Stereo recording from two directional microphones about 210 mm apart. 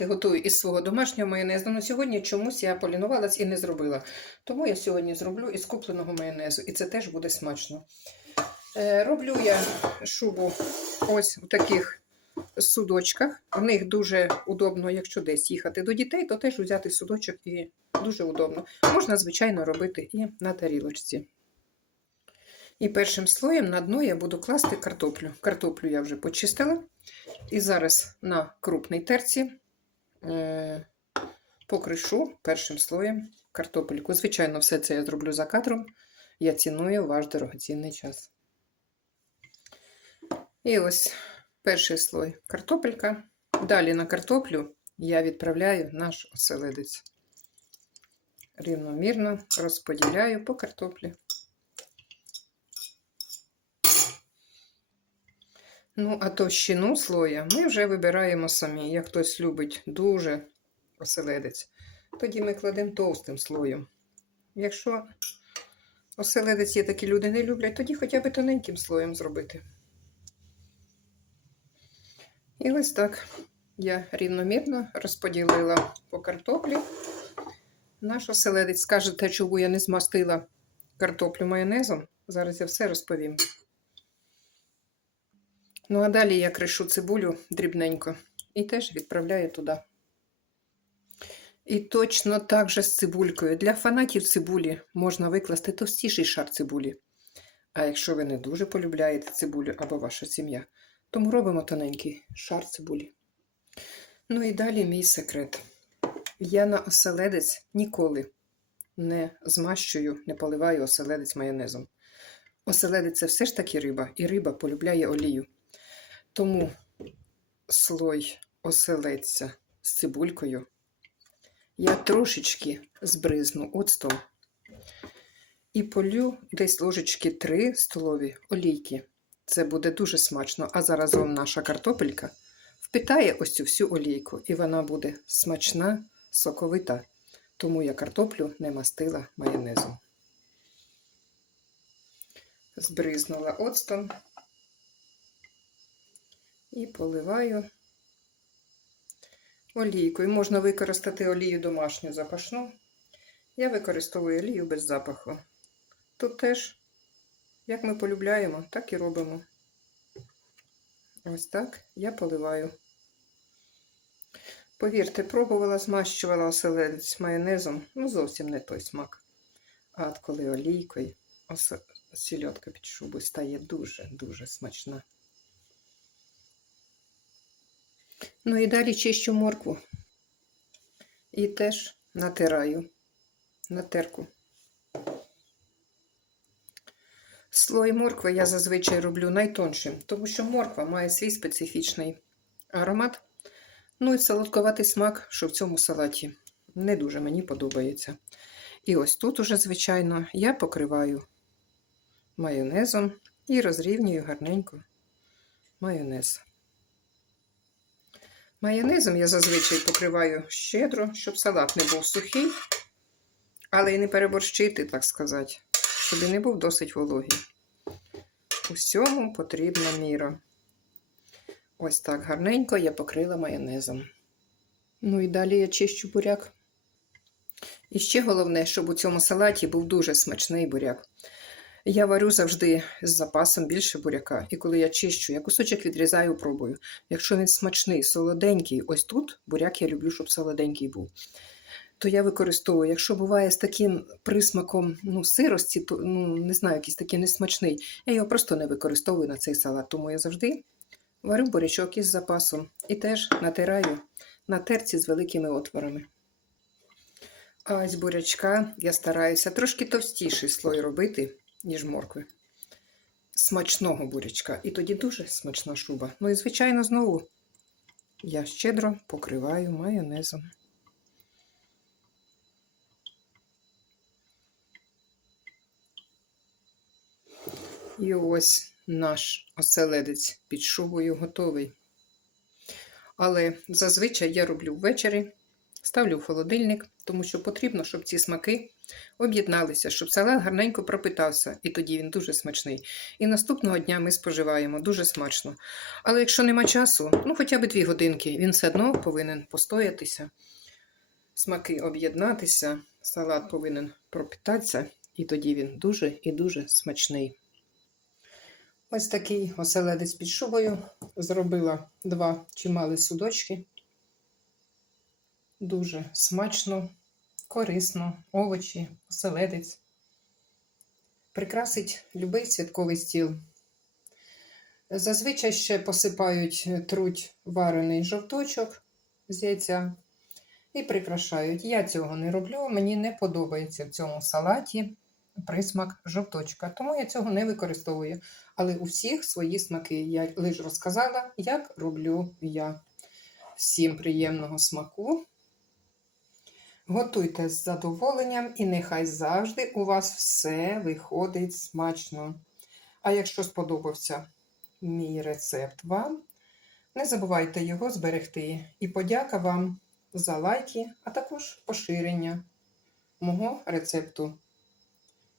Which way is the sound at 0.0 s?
55° left (ahead or behind).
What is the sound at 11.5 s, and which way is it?
Speech, 60° left (ahead or behind).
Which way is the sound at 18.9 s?
55° left (ahead or behind).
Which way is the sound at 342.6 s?
15° left (ahead or behind).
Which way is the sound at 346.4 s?
15° left (ahead or behind).